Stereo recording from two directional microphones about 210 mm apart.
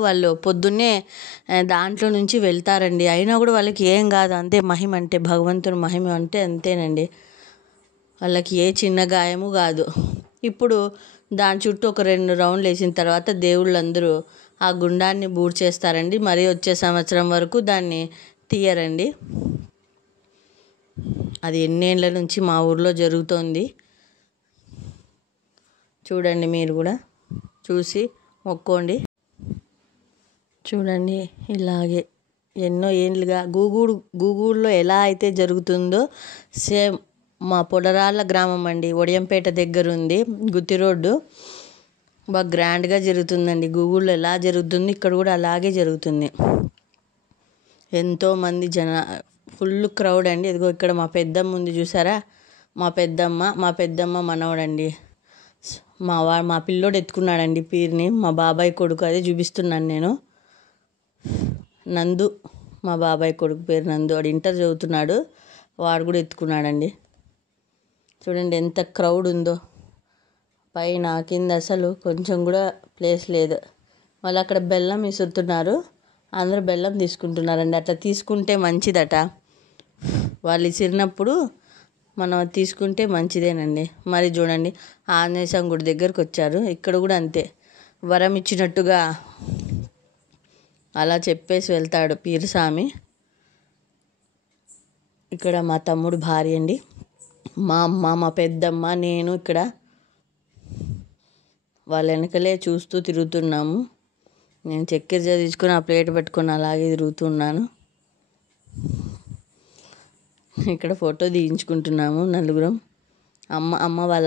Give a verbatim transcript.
వాళ్ళు పొద్దున్నే దాంట్లో నుంచి వెళ్తారండి. అయినా కూడా వాళ్ళకి ఏం కాదు. అంతే మహిమ అంటే, భగవంతుని మహిమ అంటే అంతేనండి. వాళ్ళకి ఏ చిన్న గాయము కాదు. ఇప్పుడు దాని చుట్టూ ఒక రెండు రౌండ్లు వేసిన తర్వాత దేవుళ్ళందరూ ఆ గుండాన్ని బూడ్చేస్తారండి. మరి వచ్చే సంవత్సరం వరకు దాన్ని తీయరండి. అది ఎన్నేళ్ళ నుంచి మా ఊర్లో జరుగుతోంది. చూడండి, మీరు కూడా చూసి మొక్కోండి. చూడండి, ఇలాగే ఎన్నో ఏళ్ళుగా గూగూడు గూగూడులో ఎలా అయితే జరుగుతుందో సేమ్ మా పొడరాళ్ళ గ్రామం అండి, ఒడియంపేట దగ్గర ఉంది, గుత్తి రోడ్డు. బాగా గ్రాండ్గా జరుగుతుందండి. గూగూడులో ఎలా జరుగుతుంది ఇక్కడ కూడా అలాగే జరుగుతుంది. ఎంతోమంది జన ఫుల్ క్రౌడ్ అండి. ఇదిగో ఇక్కడ మా పెద్దమ్మ ఉంది చూసారా, మా పెద్దమ్మ మా పెద్దమ్మ మనవడండి. మా వా మా పిల్లోడు ఎత్తుకున్నాడండి పీర్ని, మా బాబాయ్ కొడుకు. అదే చూపిస్తున్నాను నేను. నందు, మా బాబాయ్ కొడుకు పేరు నందు. వాడు ఇంటర్ చదువుతున్నాడు, వాడు కూడా ఎత్తుకున్నాడండి. చూడండి ఎంత క్రౌడ్ ఉందో. పైన కింద అసలు కొంచెం కూడా ప్లేస్ లేదు. వాళ్ళు అక్కడ బెల్లం విసురుతున్నారు, అందరూ బెల్లం తీసుకుంటున్నారండి. అట్లా తీసుకుంటే మంచిదట. వాళ్ళు విసిరినప్పుడు మనం తీసుకుంటే మంచిదేనండి. మరి చూడండి, ఆంజనేయ స్వామి గుడి దగ్గరకు వచ్చారు. ఇక్కడ కూడా అంతే, వరం ఇచ్చినట్టుగా అలా చెప్పేసి వెళ్తాడు పీరుస్వామి. ఇక్కడ మా తమ్ముడు భార్య అండి, మా అమ్మ, మా పెద్దమ్మ, నేను ఇక్కడ వాళ్ళ వెనకలే చూస్తూ తిరుగుతున్నాము. నేను చక్కెర చదివించుకొని ఆ ప్లేట్ పెట్టుకొని అలాగే తిరుగుతున్నాను. ఇక్కడ ఫోటో తీయించుకుంటున్నాము నలుగురం. అమ్మ అమ్మ వాళ్ళ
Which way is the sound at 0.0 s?
40° left (ahead or behind).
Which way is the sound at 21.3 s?
40° left (ahead or behind).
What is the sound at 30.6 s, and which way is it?
Speech, 40° left (ahead or behind).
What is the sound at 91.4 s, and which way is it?
Speech, 40° left (ahead or behind).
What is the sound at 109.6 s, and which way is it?
Speech, 30° left (ahead or behind).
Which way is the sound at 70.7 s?
20° left (ahead or behind).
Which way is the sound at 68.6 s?
25° left (ahead or behind).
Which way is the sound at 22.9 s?
40° left (ahead or behind).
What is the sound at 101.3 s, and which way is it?
Speech, 30° left (ahead or behind).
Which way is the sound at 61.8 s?
30° left (ahead or behind).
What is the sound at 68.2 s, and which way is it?
Speech, 25° left (ahead or behind).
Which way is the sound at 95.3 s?
30° left (ahead or behind).